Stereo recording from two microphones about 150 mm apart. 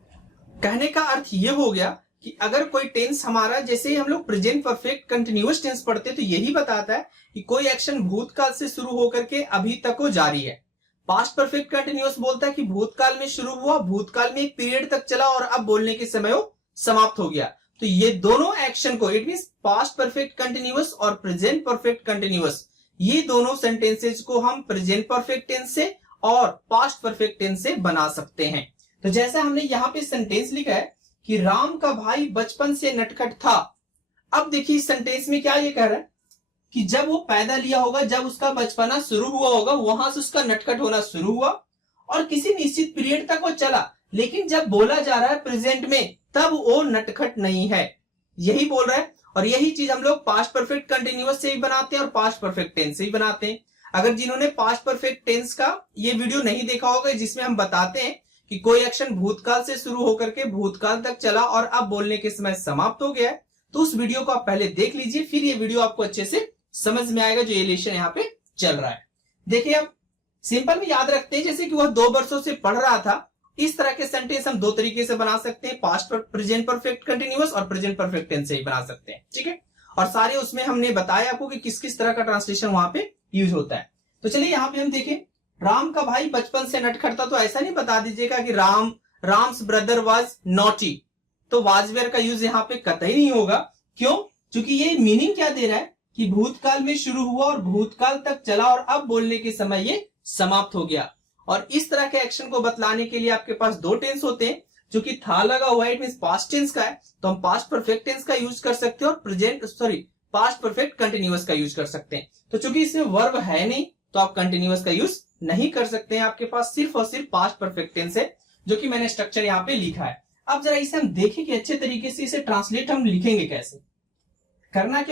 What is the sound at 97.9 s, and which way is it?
Speech, 20° left (ahead or behind).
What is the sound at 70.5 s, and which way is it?
Speech, 25° left (ahead or behind).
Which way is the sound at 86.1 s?
25° left (ahead or behind).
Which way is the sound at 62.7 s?
20° left (ahead or behind).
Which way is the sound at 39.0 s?
35° left (ahead or behind).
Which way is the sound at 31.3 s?
20° left (ahead or behind).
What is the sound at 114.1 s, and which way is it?
Speech, 30° left (ahead or behind).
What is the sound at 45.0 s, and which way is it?
A woman's voice, 10° left (ahead or behind).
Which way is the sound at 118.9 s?
30° left (ahead or behind).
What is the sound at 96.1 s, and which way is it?
Speech, 20° left (ahead or behind).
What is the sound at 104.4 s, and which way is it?
Speech, 20° left (ahead or behind).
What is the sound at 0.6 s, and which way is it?
Speech, 15° left (ahead or behind).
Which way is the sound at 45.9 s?
20° left (ahead or behind).